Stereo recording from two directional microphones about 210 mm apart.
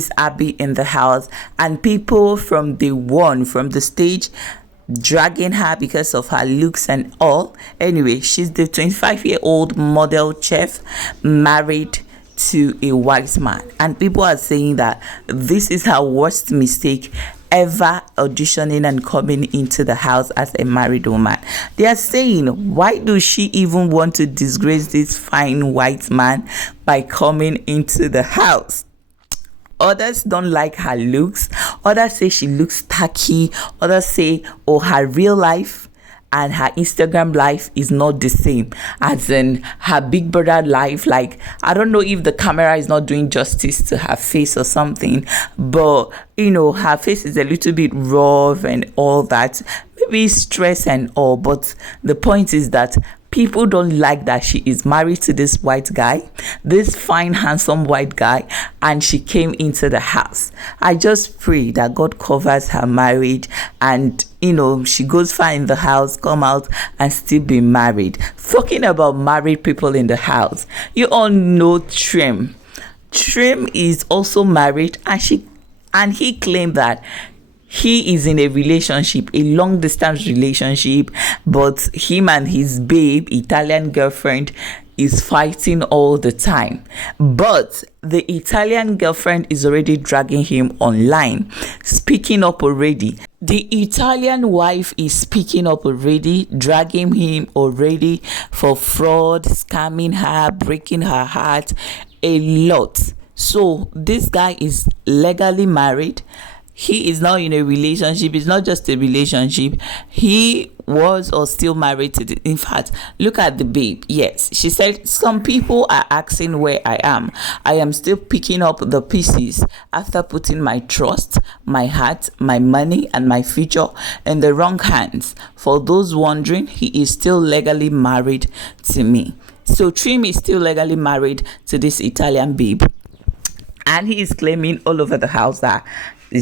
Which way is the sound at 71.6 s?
10° right (ahead or behind).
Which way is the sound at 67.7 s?
15° right (ahead or behind).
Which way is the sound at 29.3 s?
25° right (ahead or behind).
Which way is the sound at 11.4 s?
20° right (ahead or behind).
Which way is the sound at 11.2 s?
5° right (ahead or behind).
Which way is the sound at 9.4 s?
30° right (ahead or behind).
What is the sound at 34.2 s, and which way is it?
Speech, 10° right (ahead or behind).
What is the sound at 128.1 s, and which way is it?
Speech, 35° right (ahead or behind).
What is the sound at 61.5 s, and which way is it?
Speech, 20° right (ahead or behind).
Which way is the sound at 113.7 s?
25° right (ahead or behind).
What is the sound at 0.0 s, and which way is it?
Speech, 15° right (ahead or behind).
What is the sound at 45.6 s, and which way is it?
Speech, 10° right (ahead or behind).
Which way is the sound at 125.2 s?
15° right (ahead or behind).